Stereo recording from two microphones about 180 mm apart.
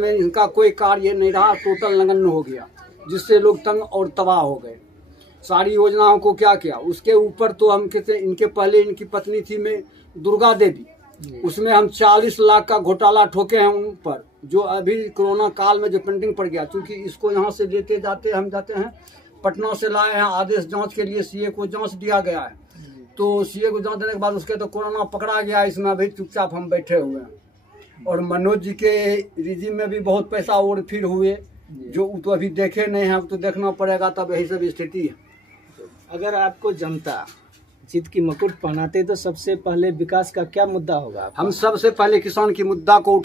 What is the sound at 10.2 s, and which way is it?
Speech, 30° right (ahead or behind).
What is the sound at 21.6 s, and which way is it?
Speech, 20° right (ahead or behind).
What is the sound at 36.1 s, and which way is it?
Speech, 40° right (ahead or behind).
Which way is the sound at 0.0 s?
25° right (ahead or behind).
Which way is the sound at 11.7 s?
30° right (ahead or behind).